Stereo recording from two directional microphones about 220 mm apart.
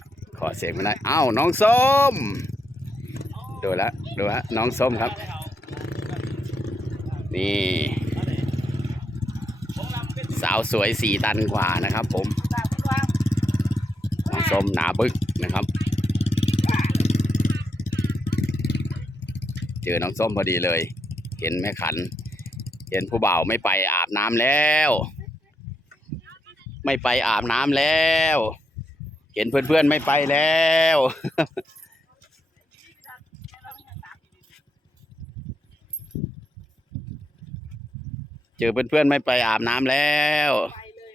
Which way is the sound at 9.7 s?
15° right (ahead or behind).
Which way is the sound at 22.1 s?
45° left (ahead or behind).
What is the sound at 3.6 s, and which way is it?
Speech, 15° left (ahead or behind).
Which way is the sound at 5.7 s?
45° left (ahead or behind).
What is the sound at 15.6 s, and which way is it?
Vehicle, 25° left (ahead or behind).